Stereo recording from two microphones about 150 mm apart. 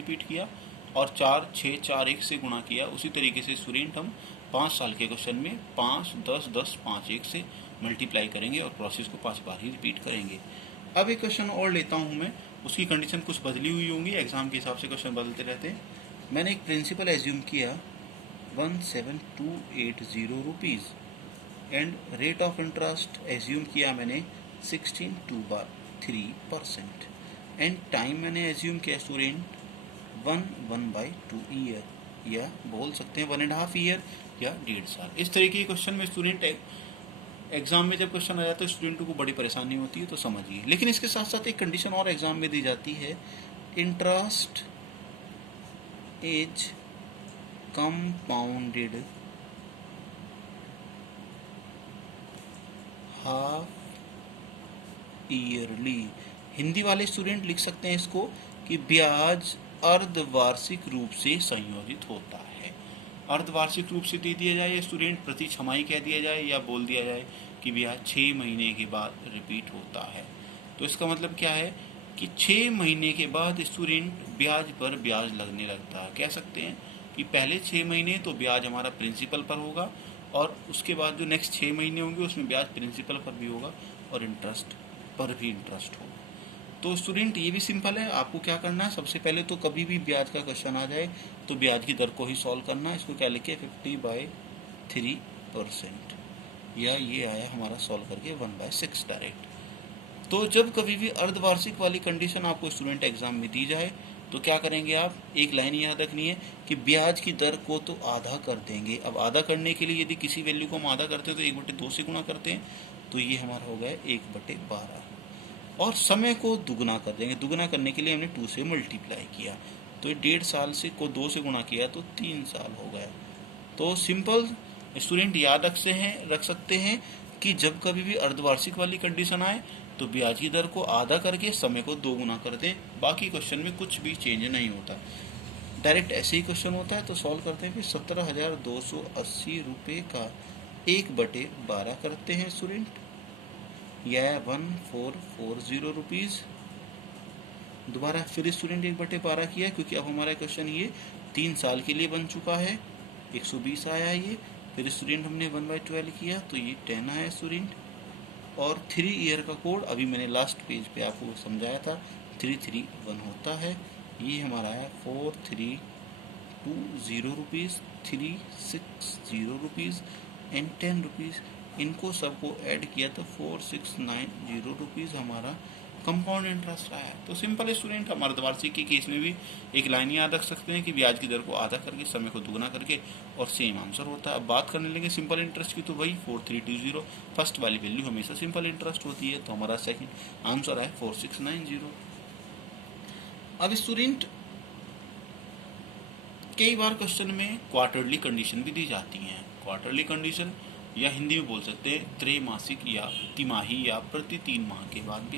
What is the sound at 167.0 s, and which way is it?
Speech, 90° left.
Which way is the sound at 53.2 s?
90° left.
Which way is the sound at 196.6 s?
75° left (ahead or behind).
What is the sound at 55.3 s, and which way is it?
A man's voice, 90° left.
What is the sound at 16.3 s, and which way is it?
Speech, 90° left.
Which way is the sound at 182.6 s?
60° left (ahead or behind).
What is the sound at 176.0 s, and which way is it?
Speech, 60° left (ahead or behind).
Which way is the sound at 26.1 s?
90° left.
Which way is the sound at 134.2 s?
70° left (ahead or behind).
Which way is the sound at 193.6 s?
90° left.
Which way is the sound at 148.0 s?
90° left.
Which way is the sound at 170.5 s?
75° left (ahead or behind).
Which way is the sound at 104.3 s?
65° left (ahead or behind).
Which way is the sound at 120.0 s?
90° left.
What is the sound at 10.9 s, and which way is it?
A man's voice, 90° left.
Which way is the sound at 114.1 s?
80° left.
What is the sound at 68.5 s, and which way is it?
A man's voice, 55° left (ahead or behind).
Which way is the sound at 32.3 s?
90° left.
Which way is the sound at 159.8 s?
75° left (ahead or behind).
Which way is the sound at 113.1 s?
90° left.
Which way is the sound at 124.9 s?
65° left (ahead or behind).